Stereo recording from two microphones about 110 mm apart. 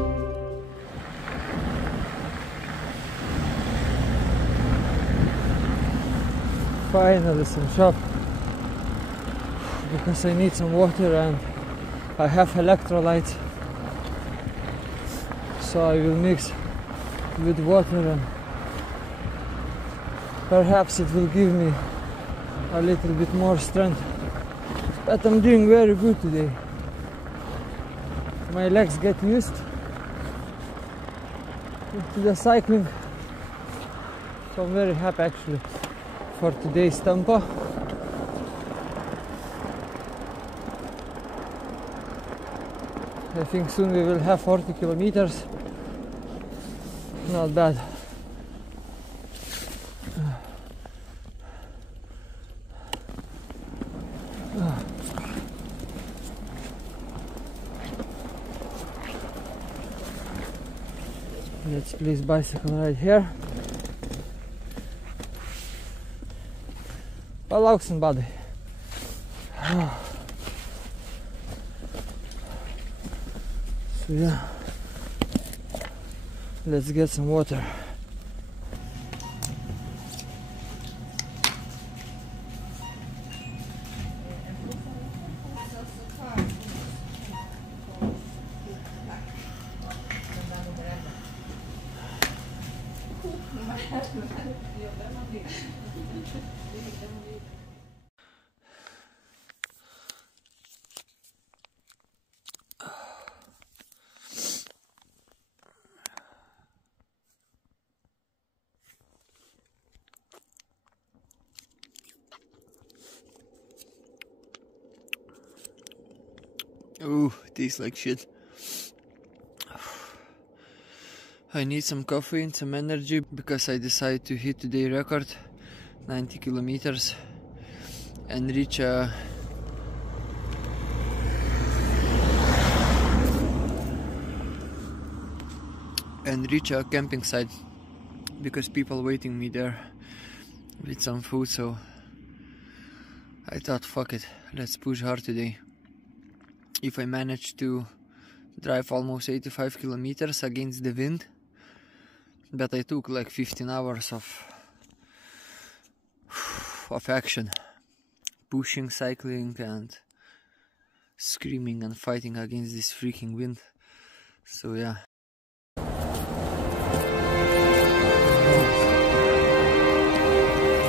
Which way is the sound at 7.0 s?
25° left (ahead or behind).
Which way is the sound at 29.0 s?
25° left (ahead or behind).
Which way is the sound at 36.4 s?
5° left (ahead or behind).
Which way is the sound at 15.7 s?
5° left (ahead or behind).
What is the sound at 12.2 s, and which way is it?
Speech, 5° right (ahead or behind).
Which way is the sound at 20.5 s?
5° left (ahead or behind).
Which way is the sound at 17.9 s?
20° left (ahead or behind).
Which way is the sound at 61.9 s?
10° left (ahead or behind).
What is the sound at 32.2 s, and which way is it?
Speech, 25° left (ahead or behind).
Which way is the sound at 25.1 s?
5° left (ahead or behind).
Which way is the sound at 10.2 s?
5° left (ahead or behind).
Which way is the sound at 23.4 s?
5° left (ahead or behind).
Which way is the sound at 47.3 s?
Centre (ahead or behind).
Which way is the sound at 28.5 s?
Centre (ahead or behind).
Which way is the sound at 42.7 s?
Centre (ahead or behind).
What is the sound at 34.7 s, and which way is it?
Speech, 10° left (ahead or behind).